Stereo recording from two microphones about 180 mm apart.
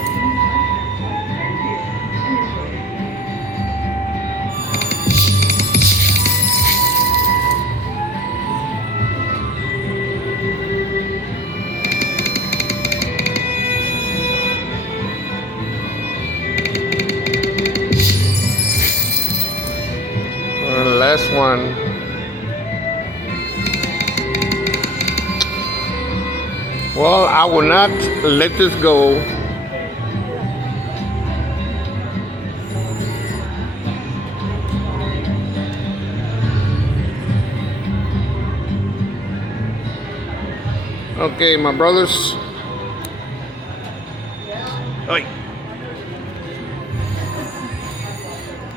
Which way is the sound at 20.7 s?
30° left (ahead or behind).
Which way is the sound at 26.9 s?
15° left (ahead or behind).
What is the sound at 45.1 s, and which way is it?
Speech, 5° left (ahead or behind).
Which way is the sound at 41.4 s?
25° left (ahead or behind).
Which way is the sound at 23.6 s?
40° left (ahead or behind).